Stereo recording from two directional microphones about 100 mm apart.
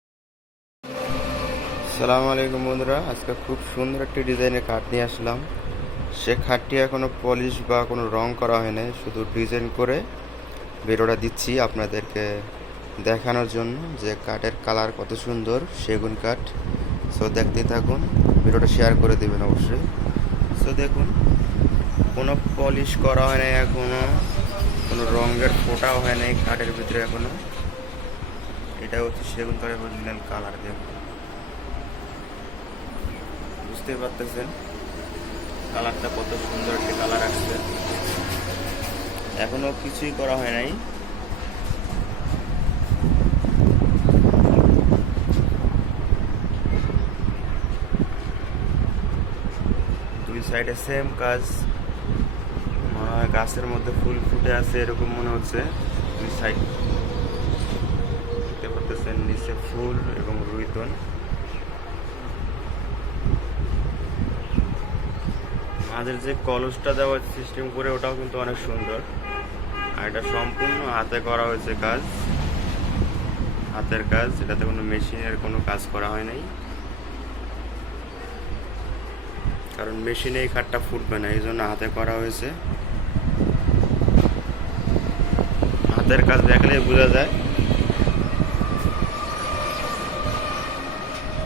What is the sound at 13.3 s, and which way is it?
Speech, 5° left (ahead or behind).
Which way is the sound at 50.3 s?
10° right (ahead or behind).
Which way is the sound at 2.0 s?
15° left (ahead or behind).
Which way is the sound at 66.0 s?
5° right (ahead or behind).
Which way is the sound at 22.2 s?
10° left (ahead or behind).